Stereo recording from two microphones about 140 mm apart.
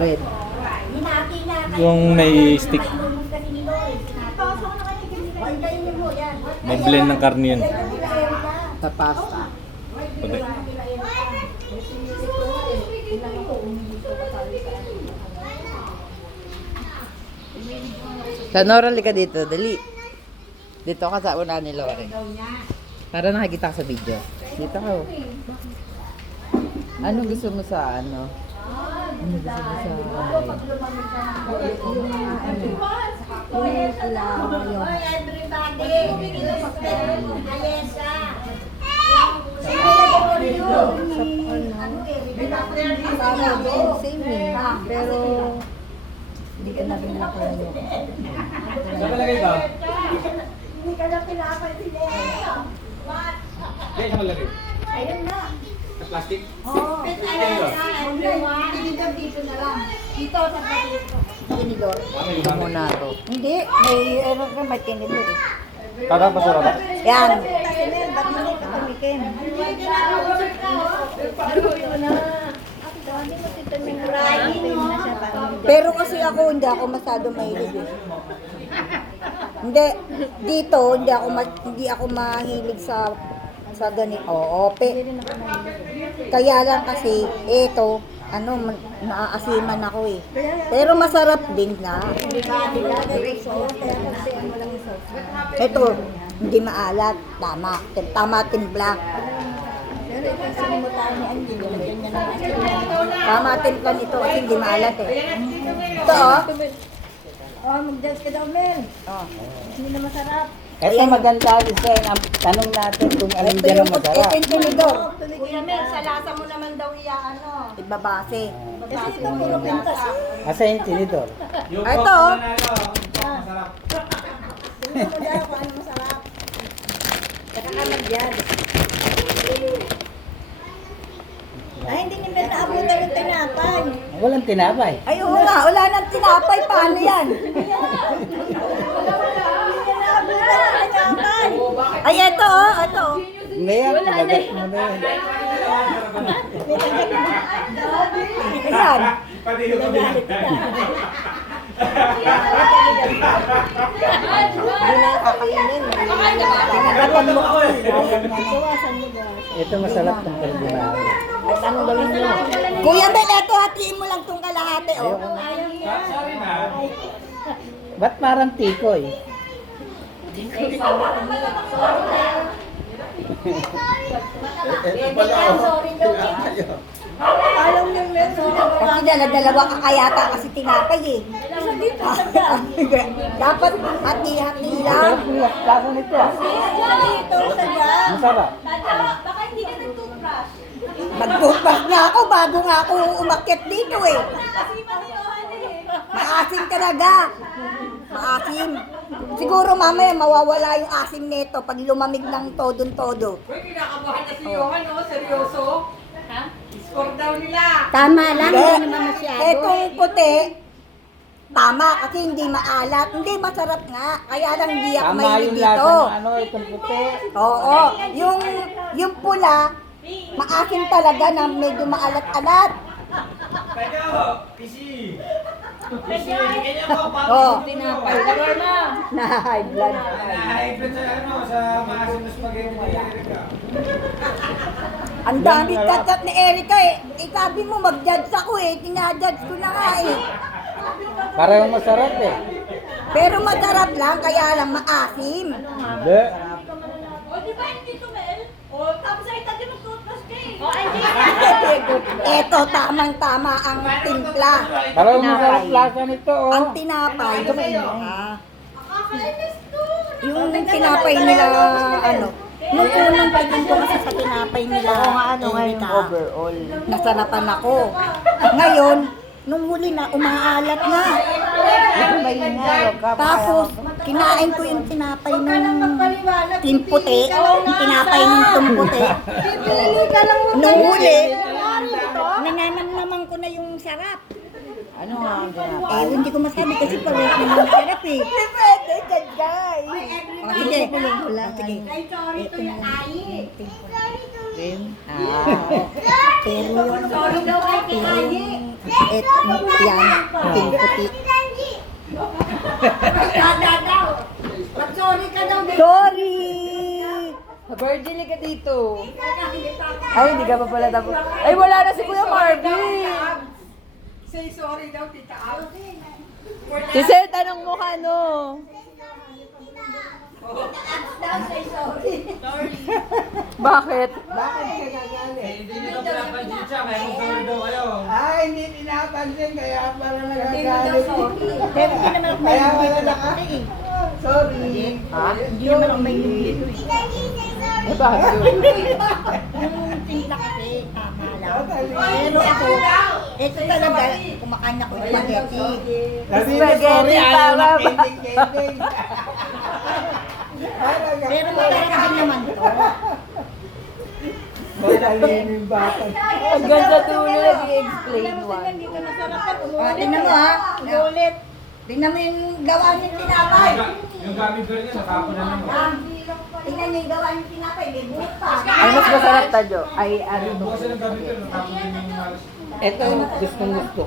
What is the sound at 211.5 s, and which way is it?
A woman's voice, 20° left (ahead or behind).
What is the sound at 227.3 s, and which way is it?
A woman's voice, 25° left (ahead or behind).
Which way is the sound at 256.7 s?
20° left (ahead or behind).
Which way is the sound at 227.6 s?
40° left (ahead or behind).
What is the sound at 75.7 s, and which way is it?
A woman's voice, 20° left (ahead or behind).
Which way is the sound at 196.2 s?
20° left (ahead or behind).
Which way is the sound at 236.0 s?
20° left (ahead or behind).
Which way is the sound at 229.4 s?
Centre (ahead or behind).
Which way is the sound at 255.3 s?
Centre (ahead or behind).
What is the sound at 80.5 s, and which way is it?
A woman's voice, 20° left (ahead or behind).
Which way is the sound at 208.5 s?
20° left (ahead or behind).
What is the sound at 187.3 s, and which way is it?
Chatter, 50° left (ahead or behind).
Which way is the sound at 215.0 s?
45° right (ahead or behind).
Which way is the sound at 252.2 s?
20° left (ahead or behind).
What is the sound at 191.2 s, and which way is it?
A woman's voice, 20° left (ahead or behind).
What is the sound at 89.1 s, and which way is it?
A woman's voice, 20° left (ahead or behind).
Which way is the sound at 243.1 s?
20° left (ahead or behind).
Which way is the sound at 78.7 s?
55° left (ahead or behind).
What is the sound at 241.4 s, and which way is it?
Speech, 35° right (ahead or behind).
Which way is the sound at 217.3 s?
20° left (ahead or behind).